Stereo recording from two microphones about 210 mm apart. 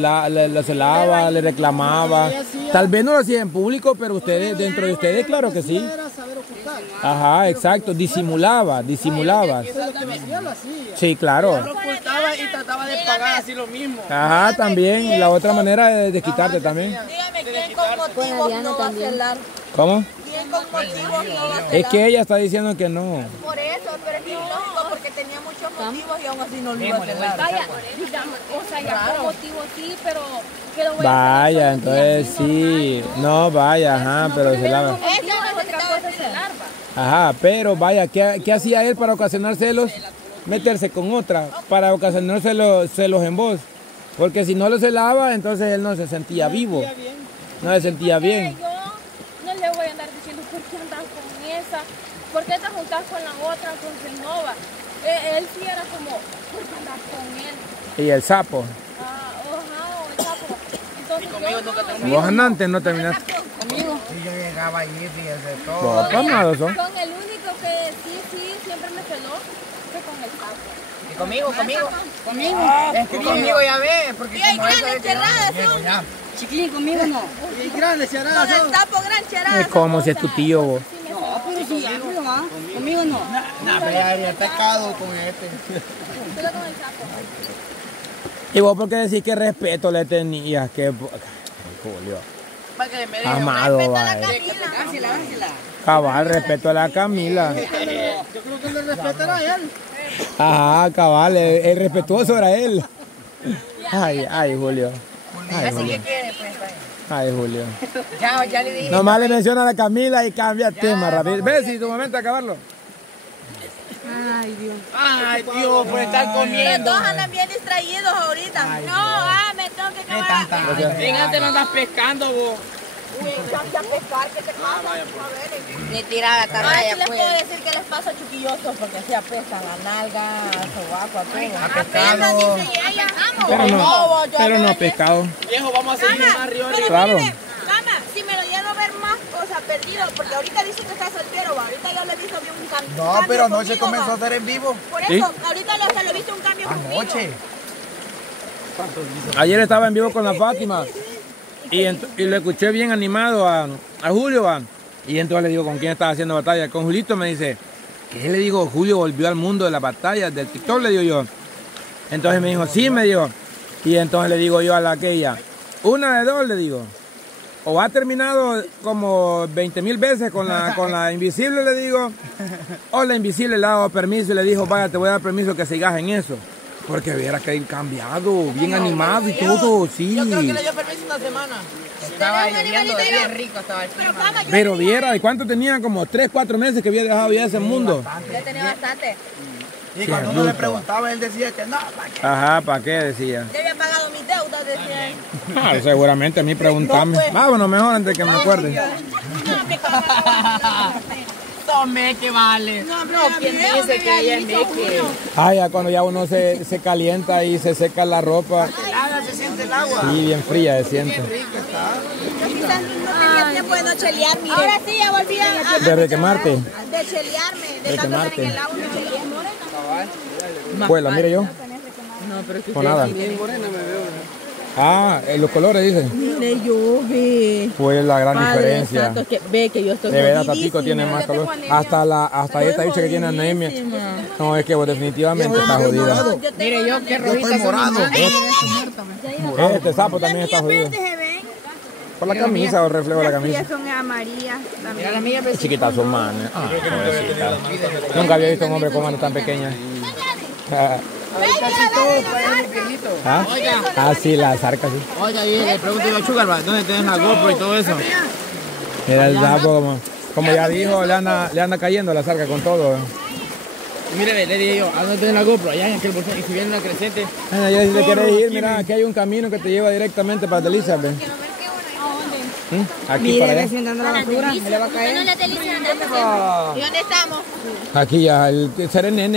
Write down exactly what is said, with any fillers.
La, la, la celaba, le reclamaba. Tal vez no lo hacía en público, pero ustedes, dentro de ustedes, claro que sí. Ajá, exacto, disimulaba, disimulaba. Sí, claro. Ocultaba y trataba de pagar así lo mismo. Ajá, también, la otra manera de desquitarte también. Dígame, ¿quién con motivos no va a celar? ¿Cómo? ¿Quién con motivos no va a celar? Es que ella está diciendo que no. Por eso, pero es ilógico porque tenía muchos motivos y aún así no lo iba a celar. Vaya, digamos, o sea, ya con motivos sí, pero... Vaya, entonces sí, no, vaya, ajá, pero se lava. Ajá, pero vaya, ¿qué, qué hacía él para ocasionar celos? Meterse con otra, para ocasionar celos, celos en vos. Porque si no lo celaba, entonces él no se sentía vivo, no se sentía bien. Yo no le voy a andar diciendo, ¿por qué andas con esa? ¿Por qué te juntás con la otra, con Renova? Eh, él sí era como, ¿por qué andas con él? ¿Y el sapo? Vos antes no terminaste. ¿Conmigo? Sí, yo llegaba ahí, fíjese todo. Vos, con, el, con el único que sí, sí, siempre me celó fue con el sapo. ¿Y conmigo, conmigo? ¿Conmigo? Ah, es que conmigo ya ve, porque y como eso es que... Chiquilín, conmigo no. Y grande, charadas. Con el sapo gran charadas. Es como si es tu tío vos. No, pero sí, conmigo no. Conmigo no. No, pero ya habría pecado con este. Solo con el sapo. ¿Y vos por qué decís que respeto le tenías? Que... Julio. Amado, vale. Cabal, respeto a la Camila. Yo creo que le respetará a él. Ajá, cabal, el, el respetuoso era él. Ay, ay, Julio. Ay, Julio. Ay, Julio. Ya, ya le dije. Nomás le menciona a la Camila y cambia el tema rápido. ¿Ves si tu momento de acabarlo? Ay, Dios. Ay, Dios, por estar comiendo. Todos andan bien distraídos ahorita. Ay, no, ah, me tengo que acabar. Fíjate, no andas pescando vos. Uy, ya a pescar, ¿qué te pasa? A ver, ni tirada carraya, pues. Les puedo decir que les pasa chuquillosos porque así apestan la nalga, sobaco, a todo. A pescado. Pero no, pero no pescado. Viejo, vamos a seguir más río. Claro. Mamá, si me lo llevo a ver más, o sea, perdido, porque ahorita dice que está soltero, ¿va? Ahorita yo le he visto bien un cambio. No, cambio pero anoche conmigo, comenzó ¿va? a hacer en vivo. Por eso, ¿sí? Ahorita le he visto un cambio anoche. Ayer estaba en vivo con la Fátima y, y le escuché bien animado a, a Julio, ¿va? Y entonces le digo, ¿con quién estaba haciendo batalla? Con Julito. Me dice, ¿qué le digo? Julio volvió al mundo de las batallas, del TikTok, le digo yo. Entonces me dijo, sí, me dijo. Y entonces le digo yo a la aquella, una de dos, le digo. O ha terminado como veinte mil veces con la, con la invisible, le digo. O la invisible le ha dado permiso y le dijo, vaya, te voy a dar permiso que sigas en eso. Porque viera que ha cambiado, bien animado y todo, sí. Yo creo que le dio permiso una semana. Estaba lloviendo, bien rico estaba el clima. Pero viera, ¿y cuánto tenía? Como tres, cuatro meses que había dejado ya ese mundo. Ya tenía bastante. Y cuando uno le preguntaba, él decía que no, ¿para qué? Ajá, ¿para qué decía? Yo había pagado mis deudas, decía él. Ah, seguramente a mí preguntarme. No, pues. Vámonos mejor antes que me acuerde. No, me que vale. No, no, ¿quién dice que ella es meque? Ah, ya cuando ya uno se, se calienta y se seca la ropa. Ah, se siente el agua. Sí, bien fría se siente. Qué rico está. Yo quizás no tenía tiempo de no chelear, mire. Ahora sí, ya volví a... ¿De requemarte? De chelearme, de tanto estar en el agua. Pues la mire yo. No, pero es que con nada. Bien morena me veo. Ah, los colores dicen. Mire, yo ve. Pues la gran Padre diferencia. Santo, que ve que yo estoy de verdad, Tatico tiene más color. Hasta la, hasta esta dicha que tiene anemia. No, es que vos definitivamente está jodida. Mire yo qué rojita morado. Este sapo también está jodido. Por la camisa o el reflejo de la camisa. Las mías son amarillas. Mira las mías chiquitas son manes. Ah, pobrecita. Nunca había visto un hombre con manos tan pequeñas. ¿Ah? Ah, sí, la zarca, sí. Oiga, y le pregunto yo a Chugar, ¿dónde tenés la GoPro y todo eso? Era el sapo, como, como ya dijo, le anda, le anda cayendo la zarca con todo. Mire, le dije yo, ¿a dónde tenés la GoPro? Allá en aquel bolsón, y si viene una creciente. Ah, ya si te quieres ir, mira, aquí hay un camino que te lleva directamente para Elizabeth. ¿Mm? Aquí mire, para allá. Descendando la basura, se le va a caer. ¿Y dónde estamos? Aquí ya, el Serenene.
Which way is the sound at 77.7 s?
50° left (ahead or behind).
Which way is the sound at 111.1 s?
10° left (ahead or behind).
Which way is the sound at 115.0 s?
50° left (ahead or behind).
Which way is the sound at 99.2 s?
45° left (ahead or behind).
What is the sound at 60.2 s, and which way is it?
Boat, 35° left (ahead or behind).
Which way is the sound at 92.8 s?
5° right (ahead or behind).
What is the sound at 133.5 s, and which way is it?
Speech, 35° left (ahead or behind).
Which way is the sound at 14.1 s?
10° left (ahead or behind).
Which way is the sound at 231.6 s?
20° left (ahead or behind).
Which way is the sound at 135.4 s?
30° right (ahead or behind).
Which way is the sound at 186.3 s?
25° left (ahead or behind).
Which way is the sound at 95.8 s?
10° left (ahead or behind).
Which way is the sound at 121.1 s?
45° left (ahead or behind).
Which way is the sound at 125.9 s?
5° right (ahead or behind).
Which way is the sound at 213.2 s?
55° right (ahead or behind).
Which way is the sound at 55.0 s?
10° left (ahead or behind).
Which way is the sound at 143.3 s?
20° left (ahead or behind).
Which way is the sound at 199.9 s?
25° left (ahead or behind).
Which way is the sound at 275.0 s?
60° left (ahead or behind).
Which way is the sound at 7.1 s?
30° left (ahead or behind).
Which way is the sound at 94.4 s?
15° left (ahead or behind).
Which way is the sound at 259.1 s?
30° left (ahead or behind).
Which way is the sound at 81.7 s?
25° right (ahead or behind).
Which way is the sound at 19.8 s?
35° left (ahead or behind).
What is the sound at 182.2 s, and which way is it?
A man's voice, 5° left (ahead or behind).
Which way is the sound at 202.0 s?
30° left (ahead or behind).